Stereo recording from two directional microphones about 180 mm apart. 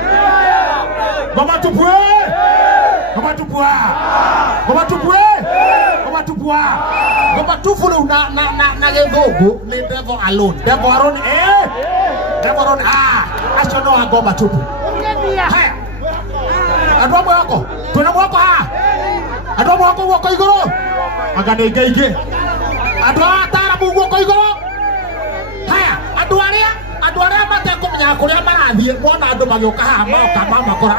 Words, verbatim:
Mama to pray. Mama to pray. Mama to pray. Mama to pray. Mama to follow na na na na go. Me devil alone. Devil alone. Eh. Devil alone. Ah. I should know I go ma to pray. Hey. I don't want to go. Don't want to. I don't want to walk. I go. I got a gay gay. I don't want to walk. I go. Hey. I do area. I do area. But I come here. I come here. I do my yoga. I come here.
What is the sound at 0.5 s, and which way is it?
Chatter, 10° left (ahead or behind).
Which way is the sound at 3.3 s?
20° right (ahead or behind).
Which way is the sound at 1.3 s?
25° right (ahead or behind).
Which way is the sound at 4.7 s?
20° right (ahead or behind).